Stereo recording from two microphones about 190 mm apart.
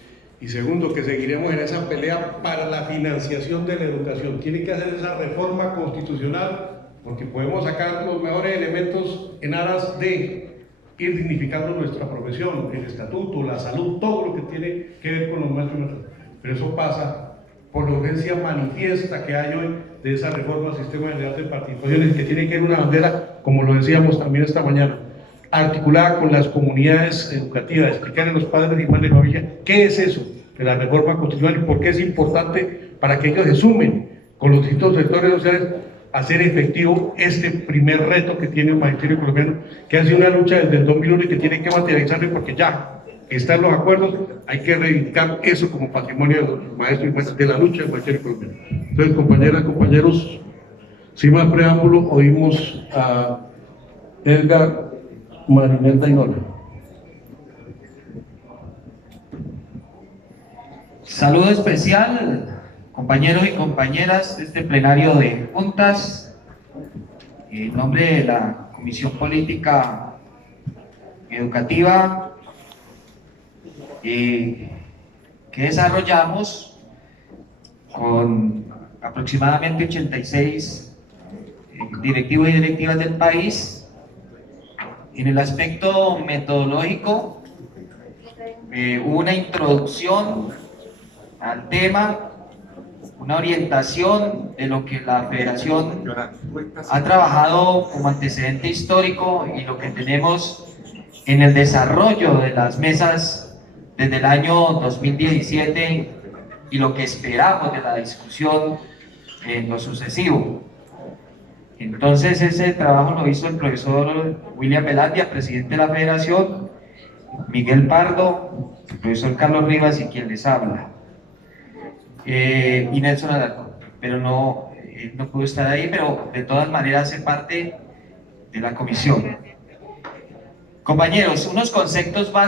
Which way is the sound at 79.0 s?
40° left (ahead or behind).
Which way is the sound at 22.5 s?
55° left (ahead or behind).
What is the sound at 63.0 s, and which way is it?
A man's voice, 40° left (ahead or behind).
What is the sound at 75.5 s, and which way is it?
A man's voice, 40° left (ahead or behind).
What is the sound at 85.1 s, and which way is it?
A man's voice, 40° left (ahead or behind).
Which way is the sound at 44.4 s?
60° left (ahead or behind).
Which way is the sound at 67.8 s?
40° left (ahead or behind).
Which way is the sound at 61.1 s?
40° left (ahead or behind).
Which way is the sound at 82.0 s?
40° left (ahead or behind).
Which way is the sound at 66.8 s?
30° left (ahead or behind).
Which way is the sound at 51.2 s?
50° left (ahead or behind).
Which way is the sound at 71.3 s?
40° left (ahead or behind).